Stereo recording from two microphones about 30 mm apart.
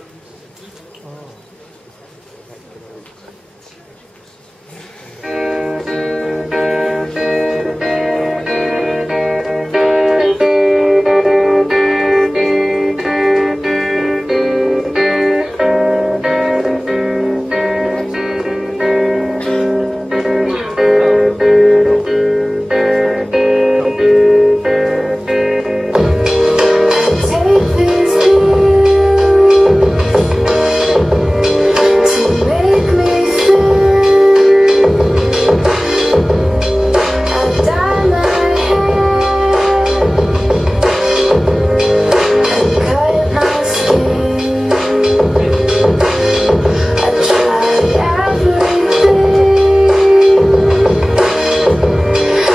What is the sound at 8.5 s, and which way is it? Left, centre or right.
Music, centre.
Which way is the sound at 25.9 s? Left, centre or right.
Centre.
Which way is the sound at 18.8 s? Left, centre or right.
Centre.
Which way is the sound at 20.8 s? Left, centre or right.
Centre.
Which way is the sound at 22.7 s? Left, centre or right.
Centre.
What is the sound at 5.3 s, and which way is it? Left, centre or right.
Music, centre.